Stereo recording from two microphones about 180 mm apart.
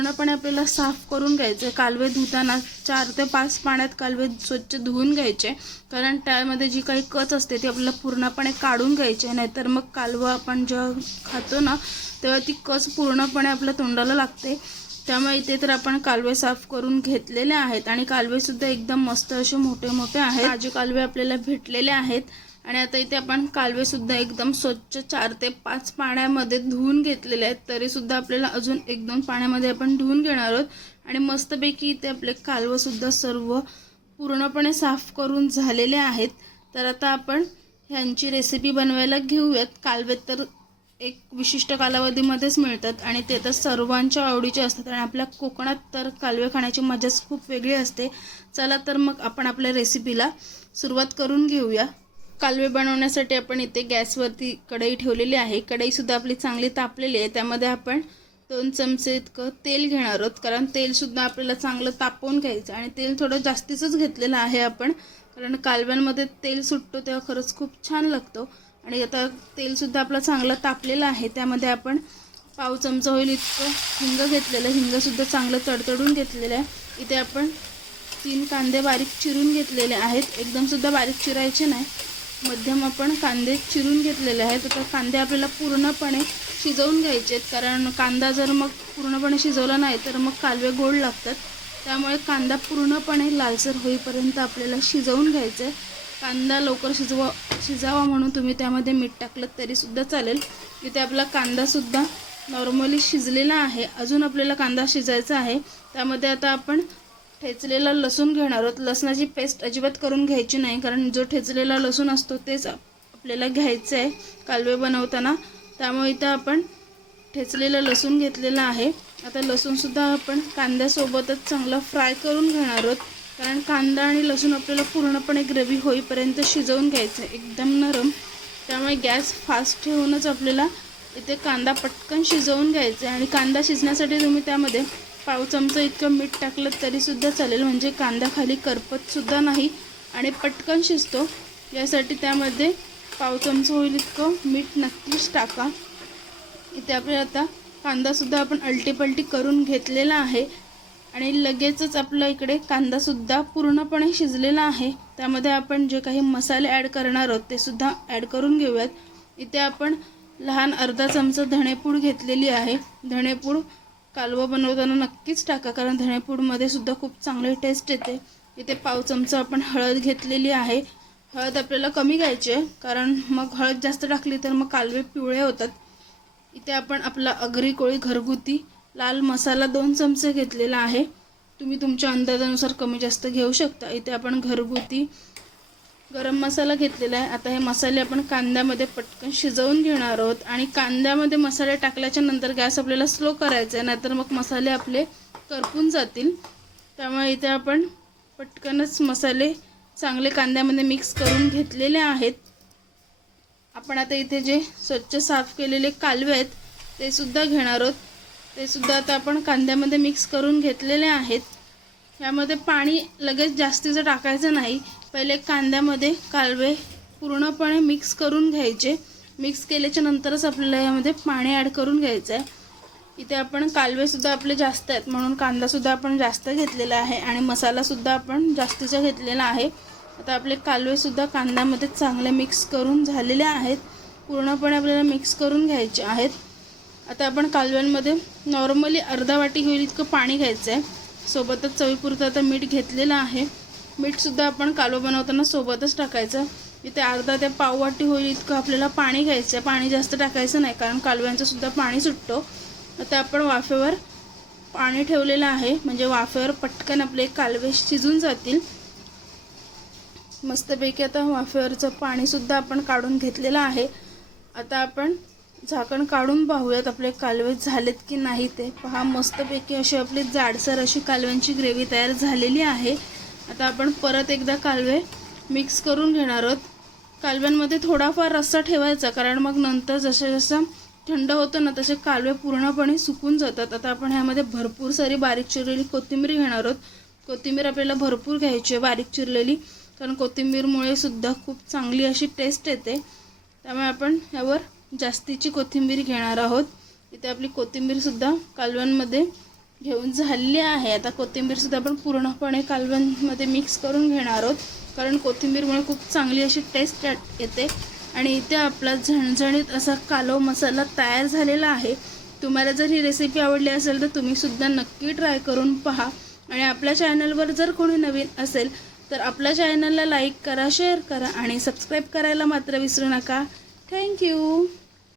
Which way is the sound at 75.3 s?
10° right (ahead or behind).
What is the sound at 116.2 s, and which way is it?
Speech, 5° right (ahead or behind).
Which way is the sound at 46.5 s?
10° right (ahead or behind).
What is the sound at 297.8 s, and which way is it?
Speech, 5° right (ahead or behind).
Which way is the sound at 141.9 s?
5° right (ahead or behind).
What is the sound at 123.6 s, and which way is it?
Speech, 5° right (ahead or behind).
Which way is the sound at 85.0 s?
10° right (ahead or behind).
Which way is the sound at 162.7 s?
10° right (ahead or behind).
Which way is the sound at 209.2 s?
5° right (ahead or behind).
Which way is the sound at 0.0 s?
10° right (ahead or behind).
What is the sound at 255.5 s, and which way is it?
A woman's voice, 10° right (ahead or behind).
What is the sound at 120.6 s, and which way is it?
Speech, 10° right (ahead or behind).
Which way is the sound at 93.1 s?
15° right (ahead or behind).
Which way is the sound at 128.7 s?
5° right (ahead or behind).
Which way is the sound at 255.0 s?
10° right (ahead or behind).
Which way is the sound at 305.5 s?
5° right (ahead or behind).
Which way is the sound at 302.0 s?
Centre (ahead or behind).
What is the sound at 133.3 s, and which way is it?
Speech, 10° right (ahead or behind).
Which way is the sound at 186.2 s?
5° right (ahead or behind).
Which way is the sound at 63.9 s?
15° right (ahead or behind).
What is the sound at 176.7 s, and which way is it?
Speech, 10° right (ahead or behind).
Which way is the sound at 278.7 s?
10° right (ahead or behind).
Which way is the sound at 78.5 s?
10° right (ahead or behind).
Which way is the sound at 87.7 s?
5° right (ahead or behind).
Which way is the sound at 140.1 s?
5° right (ahead or behind).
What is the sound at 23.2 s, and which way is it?
Speech, 10° right (ahead or behind).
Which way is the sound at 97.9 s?
5° right (ahead or behind).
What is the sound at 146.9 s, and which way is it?
A woman's voice, 10° right (ahead or behind).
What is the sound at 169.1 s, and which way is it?
Speech, 10° right (ahead or behind).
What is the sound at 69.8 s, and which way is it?
Speech, 10° right (ahead or behind).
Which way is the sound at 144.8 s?
15° right (ahead or behind).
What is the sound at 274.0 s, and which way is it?
A woman's voice, 10° right (ahead or behind).